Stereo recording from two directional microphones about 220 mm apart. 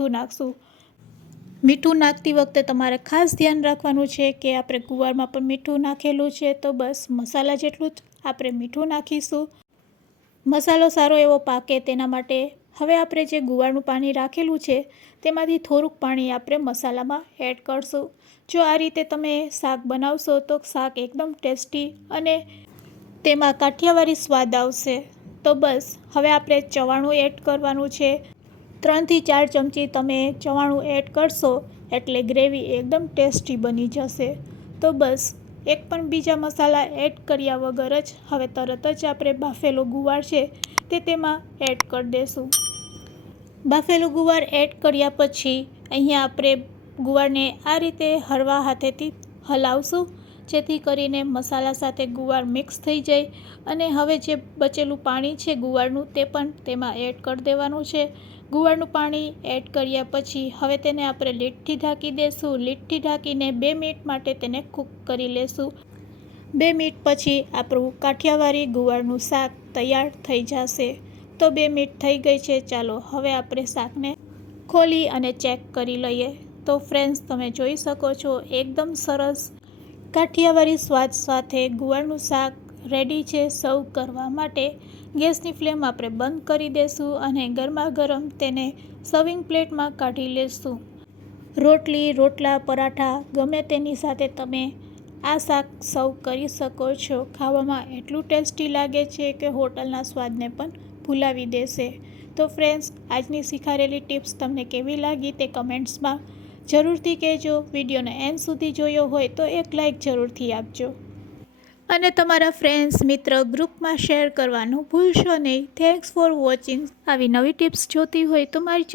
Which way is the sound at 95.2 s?
30° left (ahead or behind).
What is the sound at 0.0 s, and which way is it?
A woman's voice, 30° left (ahead or behind).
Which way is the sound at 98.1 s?
30° left (ahead or behind).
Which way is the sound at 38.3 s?
25° left (ahead or behind).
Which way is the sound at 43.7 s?
30° left (ahead or behind).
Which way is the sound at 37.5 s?
25° left (ahead or behind).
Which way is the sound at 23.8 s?
20° left (ahead or behind).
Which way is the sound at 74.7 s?
30° left (ahead or behind).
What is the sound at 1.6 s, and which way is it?
A woman's voice, 40° left (ahead or behind).